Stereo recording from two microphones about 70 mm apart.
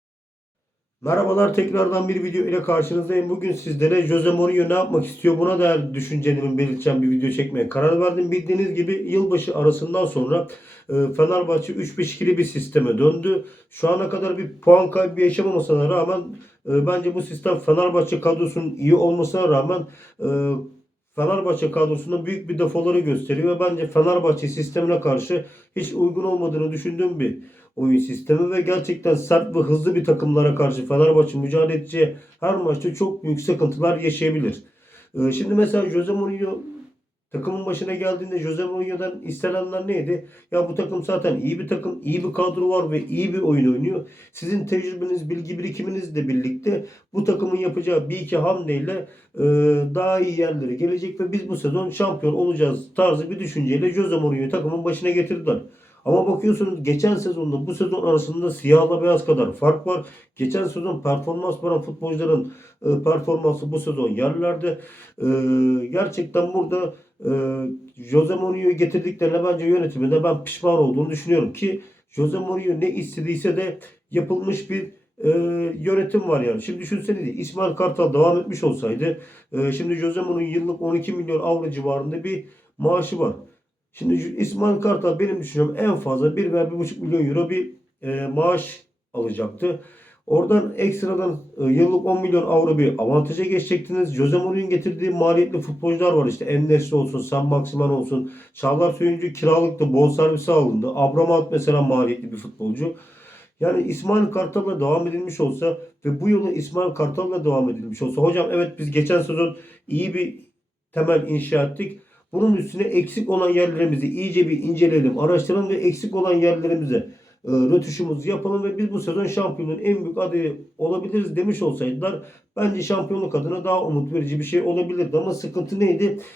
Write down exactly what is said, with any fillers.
Merhabalar, tekrardan bir video ile karşınızdayım. Bugün sizlere Jose Mourinho ne yapmak istiyor, buna dair düşüncelerimi belirteceğim bir video çekmeye karar verdim. Bildiğiniz gibi yılbaşı arasından sonra Fenerbahçe üç beş ikili bir sisteme döndü. Şu ana kadar bir puan kaybı yaşamamasına rağmen bence bu sistem Fenerbahçe kadrosunun iyi olmasına rağmen Fenerbahçe kadrosunda büyük bir defoları gösteriyor ve bence Fenerbahçe sistemine karşı hiç uygun olmadığını düşündüğüm bir oyun sistemi ve gerçekten sert ve hızlı bir takımlara karşı Fenerbahçe mücadele edeceği her maçta çok büyük sıkıntılar yaşayabilir. Şimdi mesela Jose Mourinho takımın başına geldiğinde Jose Mourinho'dan istenenler neydi? Ya bu takım zaten iyi bir takım, iyi bir kadro var ve iyi bir oyun oynuyor. Sizin tecrübeniz, bilgi birikiminizle birlikte bu takımın yapacağı bir iki hamleyle e, daha iyi yerlere gelecek ve biz bu sezon şampiyon olacağız tarzı bir düşünceyle Jose Mourinho'yu takımın başına getirdiler. Ama bakıyorsunuz geçen sezonla bu sezon arasında siyahla beyaz kadar fark var. Geçen sezon performans veren futbolcuların e, performansı bu sezon yerlerde. E, gerçekten burada e, Jose Mourinho'yu getirdiklerine bence yönetiminde ben pişman olduğunu düşünüyorum ki Jose Mourinho ne istediyse de yapılmış bir e, yönetim var yani. Şimdi düşünsenize, İsmail Kartal devam etmiş olsaydı e, şimdi Jose Mourinho yıllık on iki milyon avro civarında bir maaşı var. Şimdi İsmail Kartal benim düşünüyorum en fazla bir veya bir buçuk milyon euro bir e, maaş alacaktı. Oradan ekstradan e, yıllık on milyon avro bir avantaja geçecektiniz. Jose Mourinho'nun getirdiği maliyetli futbolcular var. İşte En-Nesyri olsun, Saint-Maximin olsun. Çağlar Söyüncü kiralıkta bonservisi alındı. Abramat mesela maliyetli bir futbolcu. Yani İsmail Kartal'la devam edilmiş olsa ve bu yıla İsmail Kartal'la devam edilmiş olsa, hocam evet biz geçen sezon iyi bir temel inşa ettik. Bunun üstüne eksik olan yerlerimizi iyice bir inceleyelim, araştıralım ve eksik olan yerlerimize e, rötuşumuzu yapalım ve biz bu sezon şampiyonun en büyük adayı olabiliriz demiş olsaydılar bence şampiyonluk adına daha umut verici bir şey olabilirdi. Ama sıkıntı neydi?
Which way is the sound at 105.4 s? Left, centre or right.
Left.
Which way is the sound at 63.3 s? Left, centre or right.
Left.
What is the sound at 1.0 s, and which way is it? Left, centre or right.
A man's voice, left.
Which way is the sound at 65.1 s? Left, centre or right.
Left.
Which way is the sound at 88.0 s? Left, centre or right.
Left.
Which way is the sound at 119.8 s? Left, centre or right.
Left.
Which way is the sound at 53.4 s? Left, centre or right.
Left.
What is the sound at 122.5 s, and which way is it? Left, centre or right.
Speech, left.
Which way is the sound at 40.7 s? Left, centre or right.
Left.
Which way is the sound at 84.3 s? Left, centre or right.
Left.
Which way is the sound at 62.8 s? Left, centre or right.
Left.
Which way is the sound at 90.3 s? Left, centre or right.
Left.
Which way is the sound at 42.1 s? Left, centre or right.
Left.